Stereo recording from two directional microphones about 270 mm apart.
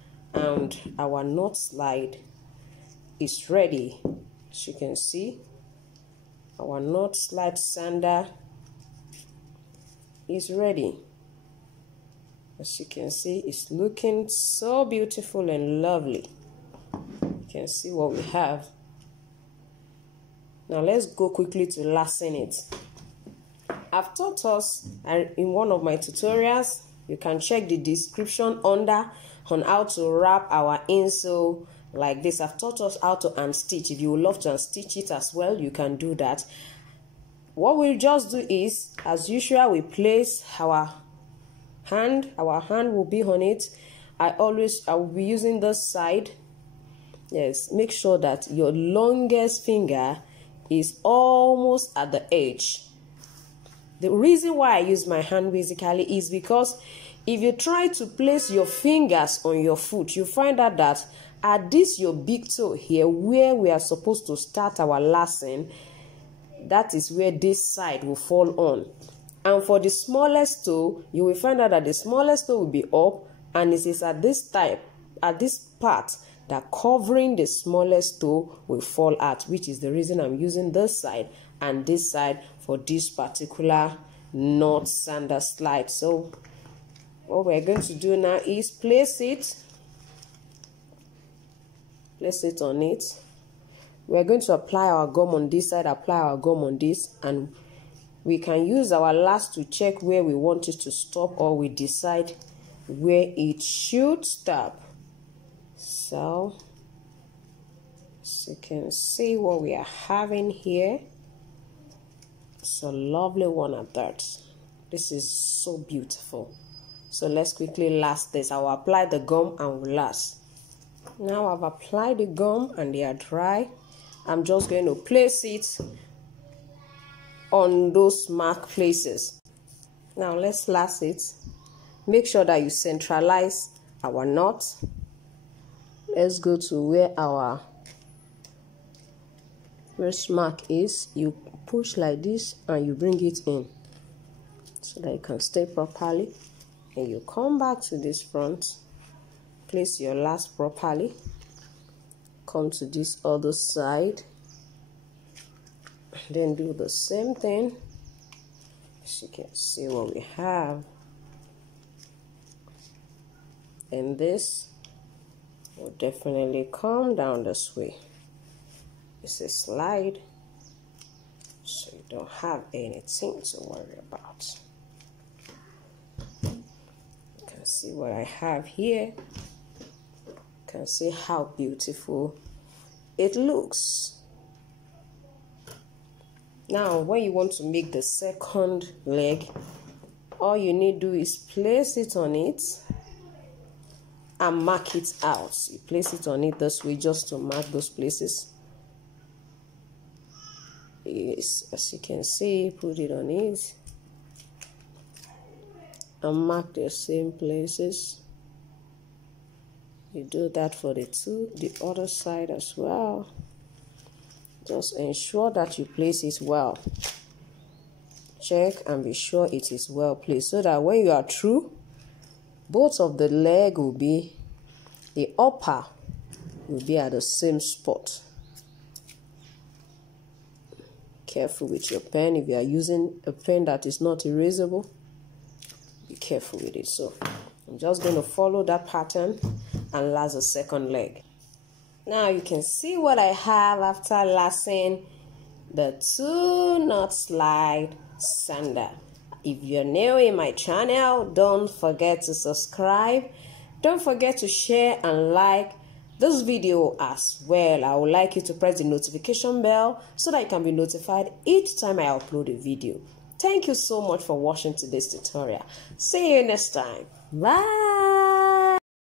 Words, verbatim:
and our knot slide is ready. As you can see, our knot slide sander is ready. As you can see, it's looking so beautiful and lovely. You can see what we have. Now let's go quickly to lassen it. I've taught us in one of my tutorials, you can check the description under, on how to wrap our insole like this. I've taught us how to unstitch. If you would love to unstitch it as well, you can do that. What we'll just do is, as usual, we place our hand. Our hand will be on it. I always, I will be using this side. Yes, make sure that your longest finger is almost at the edge. The reason why I use my hand basically is because if you try to place your fingers on your foot, you find out that at this your big toe here, where we are supposed to start our lassen, that is where this side will fall on. And for the smallest toe, you will find out that the smallest toe will be up, and it is at this type, at this part, that covering the smallest toe will fall out, which is the reason I'm using this side and this side for this particular knot sander slide. So what we're going to do now is place it, place it on it. We're going to apply our gum on this side, apply our gum on this, and we can use our last to check where we want it to stop, or we decide where it should stop. So, so you can see what we are having here. It's a lovely one at that. This is so beautiful. So let's quickly last this. I will apply the gum and we'll last. Now I've applied the gum and they are dry. I'm just going to place it on those mark places. Now let's last it. Make sure that you centralize our knot. Let's go to where our first mark is. You push like this and you bring it in so that it can stay properly. And you come back to this front, place your last properly, come to this other side, then do the same thing. So you can see what we have. And this will definitely come down this way. It's a slide, so you don't have anything to worry about. You can see what I have here. You can see how beautiful it looks. Now, when you want to make the second leg, all you need to do is place it on it and mark it out. You place it on it this way just to mark those places. Yes, as you can see, put it on it and mark the same places. You do that for the two, the other side as well. Just ensure that you place it well. Check and be sure it is well placed so that when you are through, both of the leg will be, the upper will be at the same spot. Careful with your pen. If you are using a pen that is not erasable, be careful with it. So I'm just going to follow that pattern and last the second leg. Now you can see what I have after lasting the two knot slide sander. If you're new in my channel, don't forget to subscribe. Don't forget to share and like this video as well. I would like you to press the notification bell so that you can be notified each time I upload a video. Thank you so much for watching today's tutorial. See you next time. Bye.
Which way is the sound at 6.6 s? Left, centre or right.
Left.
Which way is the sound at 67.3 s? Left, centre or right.
Centre.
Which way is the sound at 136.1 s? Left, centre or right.
Centre.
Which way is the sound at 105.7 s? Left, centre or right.
Left.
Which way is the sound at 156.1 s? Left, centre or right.
Centre.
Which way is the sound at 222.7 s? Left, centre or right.
Centre.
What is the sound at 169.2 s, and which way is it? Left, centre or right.
Speech, centre.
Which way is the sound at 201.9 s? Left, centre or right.
Centre.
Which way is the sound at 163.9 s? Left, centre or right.
Centre.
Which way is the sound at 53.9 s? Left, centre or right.
Left.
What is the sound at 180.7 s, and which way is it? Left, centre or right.
Speech, left.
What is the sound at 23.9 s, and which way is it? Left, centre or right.
Speech, left.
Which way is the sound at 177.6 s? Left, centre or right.
Left.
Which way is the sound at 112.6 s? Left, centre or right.
Left.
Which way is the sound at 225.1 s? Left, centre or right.
Centre.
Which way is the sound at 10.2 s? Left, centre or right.
Left.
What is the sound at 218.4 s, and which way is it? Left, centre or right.
Speech, centre.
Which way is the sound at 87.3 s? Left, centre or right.
Left.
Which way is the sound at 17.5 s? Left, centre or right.
Left.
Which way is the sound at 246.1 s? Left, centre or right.
Left.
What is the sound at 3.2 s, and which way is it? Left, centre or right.
Speech, left.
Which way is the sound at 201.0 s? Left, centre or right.
Centre.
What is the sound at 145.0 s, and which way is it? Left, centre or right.
Speech, centre.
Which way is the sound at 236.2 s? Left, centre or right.
Centre.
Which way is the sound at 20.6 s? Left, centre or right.
Left.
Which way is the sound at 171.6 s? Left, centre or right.
Left.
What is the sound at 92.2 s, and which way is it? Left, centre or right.
Speech, left.